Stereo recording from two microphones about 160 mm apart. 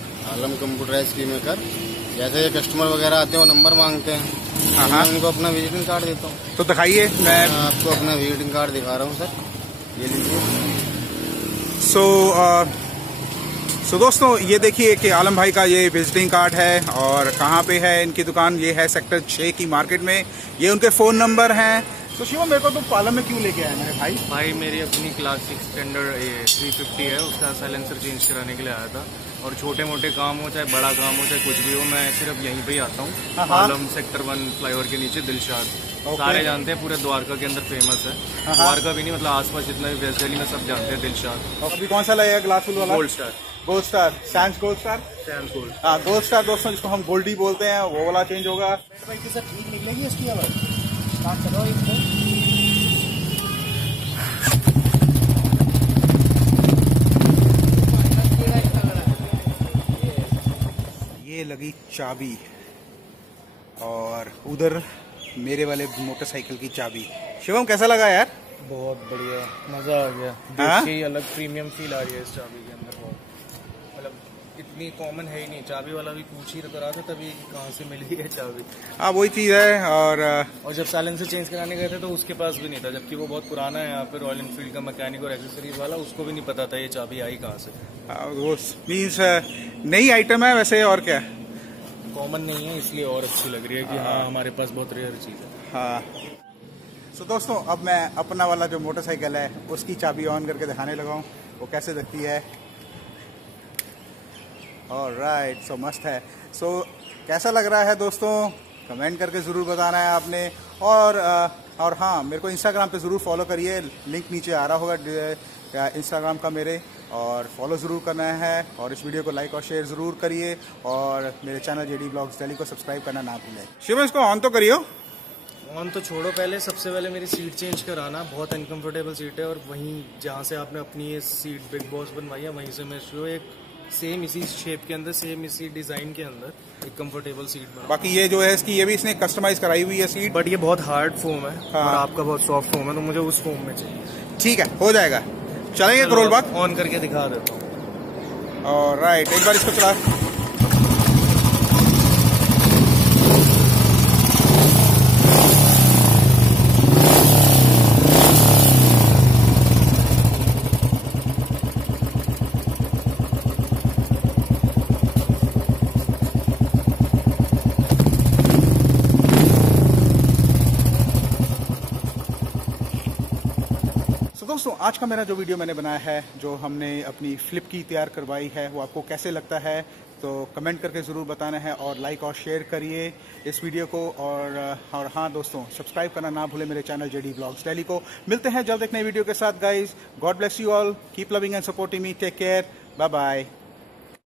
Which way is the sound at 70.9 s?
10° left (ahead or behind).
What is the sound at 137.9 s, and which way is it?
Speech, 10° right (ahead or behind).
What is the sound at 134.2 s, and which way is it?
Speech, centre (ahead or behind).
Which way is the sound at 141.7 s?
10° right (ahead or behind).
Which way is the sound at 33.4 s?
20° right (ahead or behind).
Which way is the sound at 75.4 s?
Centre (ahead or behind).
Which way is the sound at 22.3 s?
15° right (ahead or behind).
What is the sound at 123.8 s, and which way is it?
Speech, 5° right (ahead or behind).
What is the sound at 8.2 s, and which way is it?
Speech, centre (ahead or behind).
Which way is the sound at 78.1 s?
10° right (ahead or behind).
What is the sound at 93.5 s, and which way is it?
Speech, 60° right (ahead or behind).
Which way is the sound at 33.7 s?
5° right (ahead or behind).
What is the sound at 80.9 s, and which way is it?
A man's voice, 25° right (ahead or behind).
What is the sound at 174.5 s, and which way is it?
Speech, 15° right (ahead or behind).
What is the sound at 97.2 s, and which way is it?
Speech, 20° right (ahead or behind).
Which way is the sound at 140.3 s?
Centre (ahead or behind).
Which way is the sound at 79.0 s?
5° left (ahead or behind).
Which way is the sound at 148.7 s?
10° right (ahead or behind).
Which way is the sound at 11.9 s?
10° right (ahead or behind).